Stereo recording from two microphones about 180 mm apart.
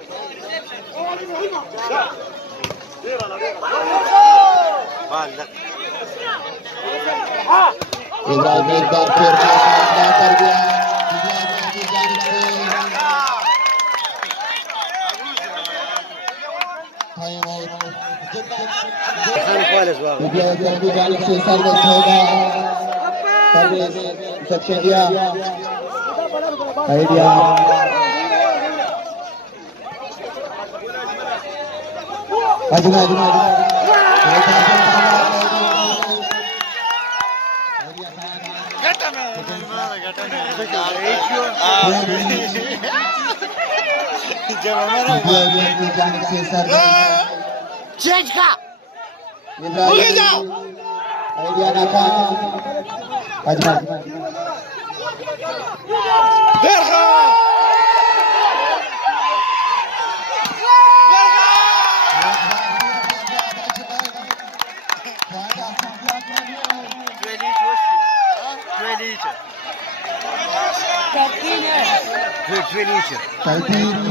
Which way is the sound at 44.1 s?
35° left (ahead or behind).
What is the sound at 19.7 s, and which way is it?
A man's voice, 45° right (ahead or behind).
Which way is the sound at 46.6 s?
50° left (ahead or behind).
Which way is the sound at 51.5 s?
15° left (ahead or behind).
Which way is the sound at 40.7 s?
35° left (ahead or behind).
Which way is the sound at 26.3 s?
35° left (ahead or behind).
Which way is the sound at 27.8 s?
60° left (ahead or behind).